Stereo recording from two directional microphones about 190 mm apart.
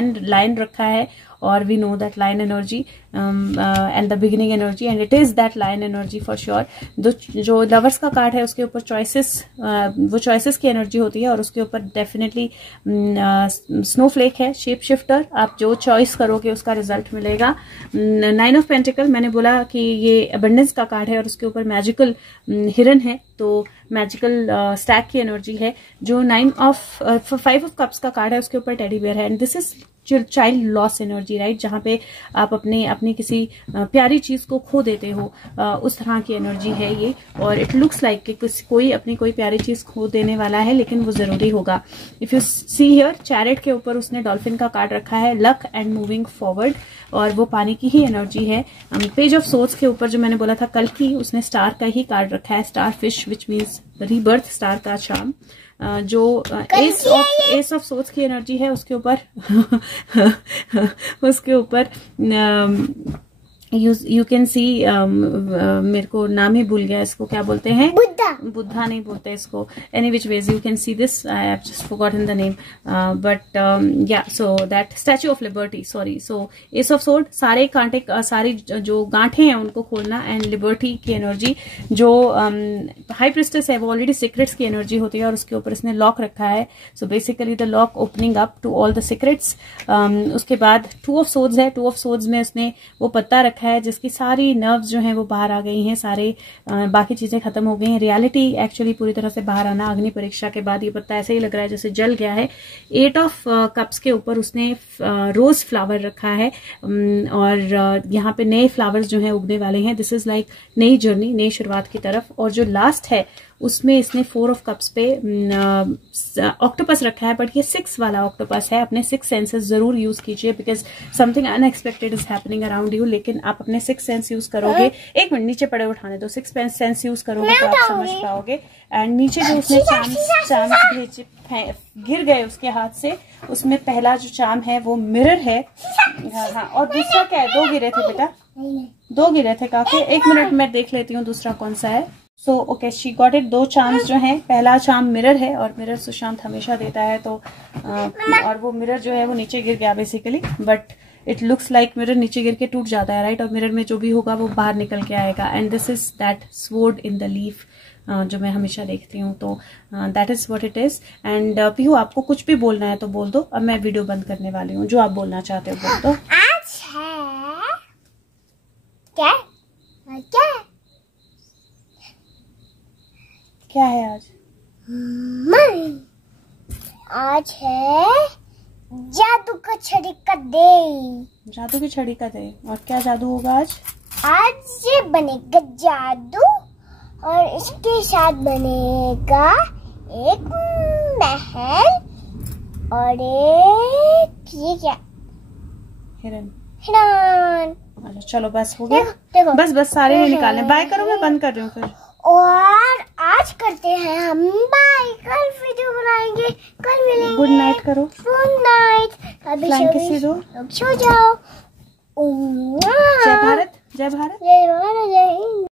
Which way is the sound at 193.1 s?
10° left (ahead or behind).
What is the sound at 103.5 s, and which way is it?
A woman's voice, 25° left (ahead or behind).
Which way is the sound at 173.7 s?
20° left (ahead or behind).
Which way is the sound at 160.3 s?
5° left (ahead or behind).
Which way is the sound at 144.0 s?
10° left (ahead or behind).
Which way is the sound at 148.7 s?
20° left (ahead or behind).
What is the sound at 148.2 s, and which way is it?
A child's voice, centre (ahead or behind).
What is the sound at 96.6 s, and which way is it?
A woman's voice, 20° left (ahead or behind).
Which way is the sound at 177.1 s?
5° left (ahead or behind).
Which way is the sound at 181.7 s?
20° left (ahead or behind).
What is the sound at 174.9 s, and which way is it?
A child's voice, 5° left (ahead or behind).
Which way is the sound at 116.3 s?
25° left (ahead or behind).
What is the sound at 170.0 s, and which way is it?
A child's voice, 5° left (ahead or behind).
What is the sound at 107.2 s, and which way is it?
A woman's voice, 25° left (ahead or behind).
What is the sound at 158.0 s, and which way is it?
Speech, 20° left (ahead or behind).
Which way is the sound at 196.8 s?
Centre (ahead or behind).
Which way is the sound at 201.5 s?
Centre (ahead or behind).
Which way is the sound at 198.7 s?
Centre (ahead or behind).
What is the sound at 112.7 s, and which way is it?
A woman's voice, 20° left (ahead or behind).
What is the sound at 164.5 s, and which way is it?
A woman's voice, 15° left (ahead or behind).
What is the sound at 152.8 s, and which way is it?
Speech, 20° left (ahead or behind).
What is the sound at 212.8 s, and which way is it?
A child's voice, centre (ahead or behind).